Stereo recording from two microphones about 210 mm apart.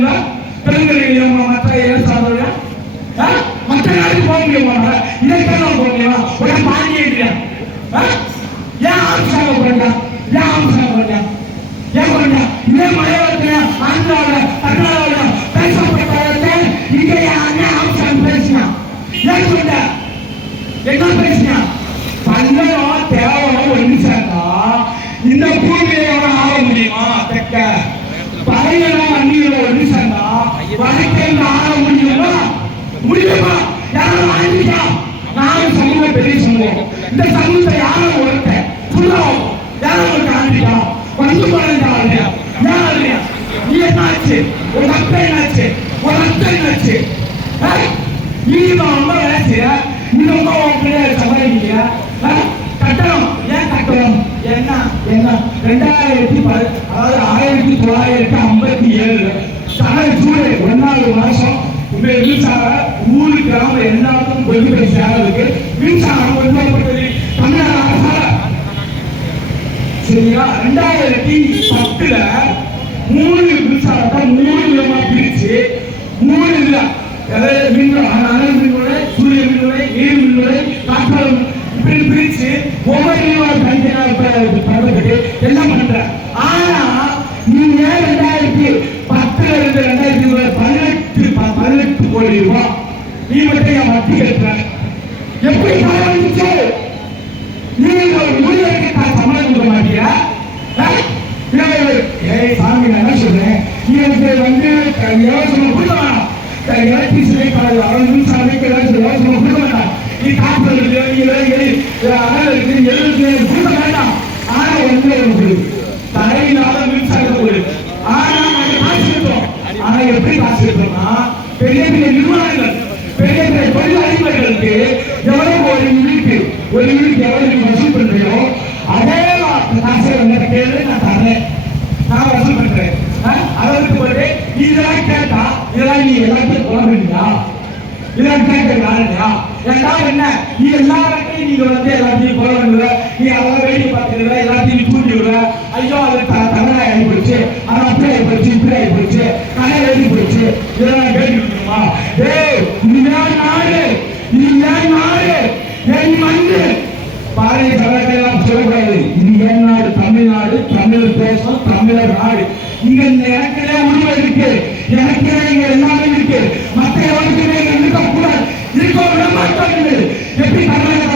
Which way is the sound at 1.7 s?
50° right (ahead or behind).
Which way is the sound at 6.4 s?
50° right (ahead or behind).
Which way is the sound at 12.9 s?
50° right (ahead or behind).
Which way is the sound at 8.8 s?
Centre (ahead or behind).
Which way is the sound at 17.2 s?
50° right (ahead or behind).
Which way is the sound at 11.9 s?
50° right (ahead or behind).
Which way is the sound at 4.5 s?
50° right (ahead or behind).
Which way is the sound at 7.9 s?
5° left (ahead or behind).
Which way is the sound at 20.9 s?
5° left (ahead or behind).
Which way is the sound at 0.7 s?
50° right (ahead or behind).